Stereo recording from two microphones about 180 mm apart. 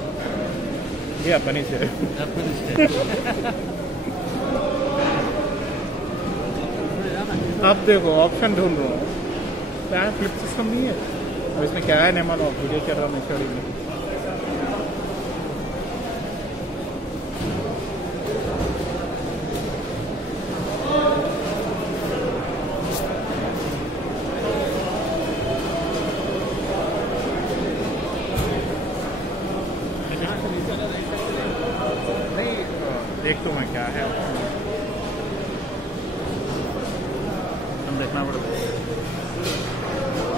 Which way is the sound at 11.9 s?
15° left (ahead or behind).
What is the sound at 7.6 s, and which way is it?
Speech, 15° left (ahead or behind).